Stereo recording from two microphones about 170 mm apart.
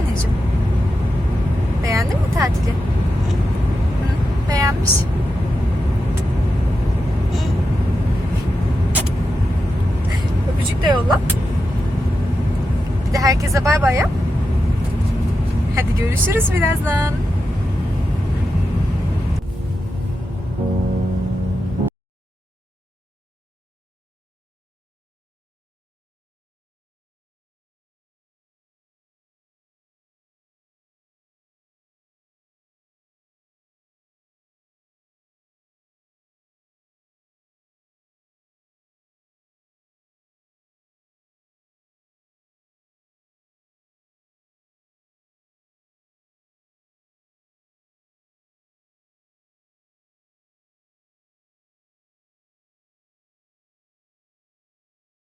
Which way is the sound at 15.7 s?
15° right (ahead or behind).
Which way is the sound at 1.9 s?
20° right (ahead or behind).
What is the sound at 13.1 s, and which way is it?
Speech, 20° right (ahead or behind).